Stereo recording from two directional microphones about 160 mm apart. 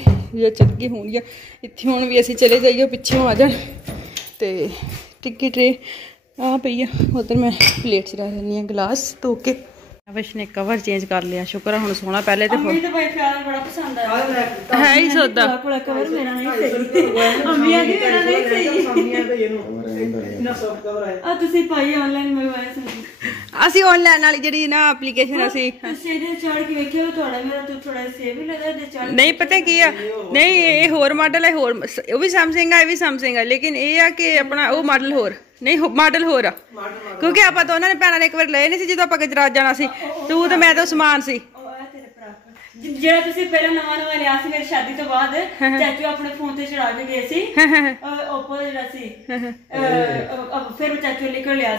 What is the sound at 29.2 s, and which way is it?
A woman's voice, 20° right (ahead or behind).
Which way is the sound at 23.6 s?
30° right (ahead or behind).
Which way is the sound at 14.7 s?
30° right (ahead or behind).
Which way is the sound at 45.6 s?
20° right (ahead or behind).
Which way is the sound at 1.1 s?
50° right (ahead or behind).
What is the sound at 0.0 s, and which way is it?
Music, 45° right (ahead or behind).